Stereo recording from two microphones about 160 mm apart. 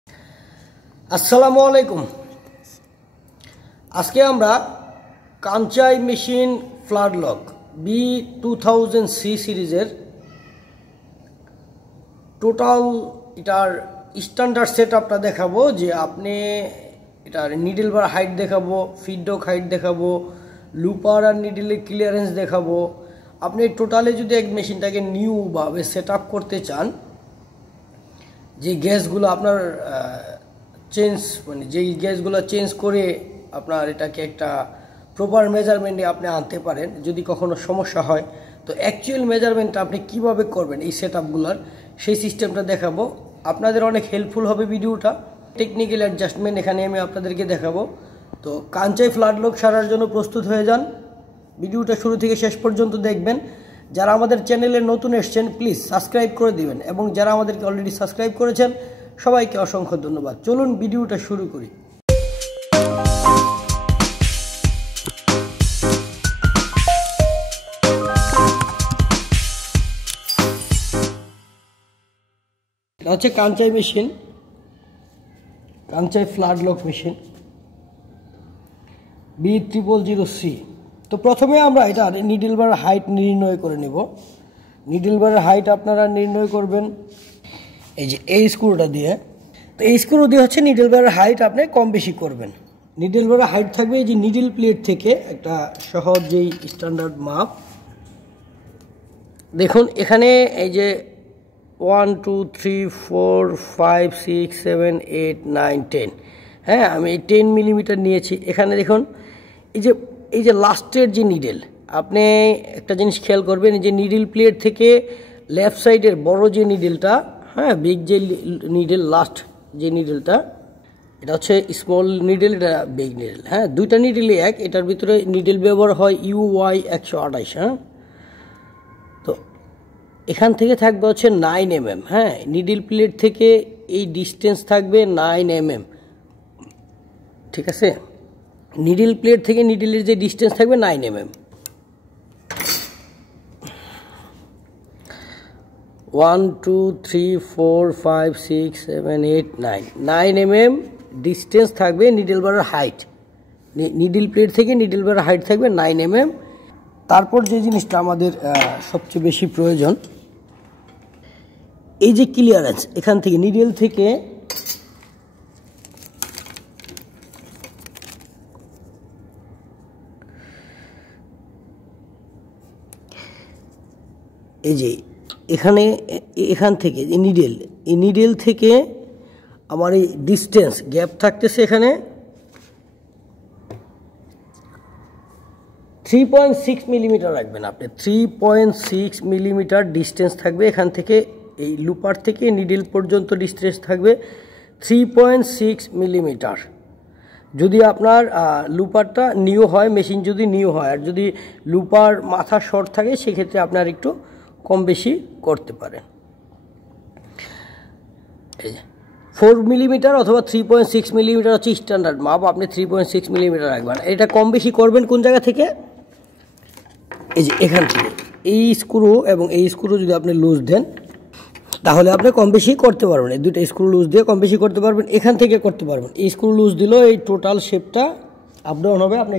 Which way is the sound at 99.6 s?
30° left (ahead or behind).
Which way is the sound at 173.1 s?
20° left (ahead or behind).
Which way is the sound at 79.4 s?
65° left (ahead or behind).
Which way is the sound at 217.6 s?
15° left (ahead or behind).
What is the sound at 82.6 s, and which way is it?
A man's voice, 25° left (ahead or behind).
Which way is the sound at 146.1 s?
25° left (ahead or behind).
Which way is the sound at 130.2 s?
30° left (ahead or behind).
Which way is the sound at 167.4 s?
70° left (ahead or behind).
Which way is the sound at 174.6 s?
20° left (ahead or behind).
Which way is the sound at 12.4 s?
5° left (ahead or behind).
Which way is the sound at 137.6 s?
25° left (ahead or behind).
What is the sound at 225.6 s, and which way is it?
A man's voice, 40° left (ahead or behind).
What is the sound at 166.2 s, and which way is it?
Computer keyboard, 80° left.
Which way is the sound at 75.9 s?
70° left (ahead or behind).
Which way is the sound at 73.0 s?
65° left (ahead or behind).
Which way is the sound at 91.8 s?
65° right (ahead or behind).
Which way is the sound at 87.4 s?
30° right (ahead or behind).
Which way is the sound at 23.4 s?
Centre (ahead or behind).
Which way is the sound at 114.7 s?
35° left (ahead or behind).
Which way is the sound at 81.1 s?
50° left (ahead or behind).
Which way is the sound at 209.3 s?
25° left (ahead or behind).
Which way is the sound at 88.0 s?
45° right (ahead or behind).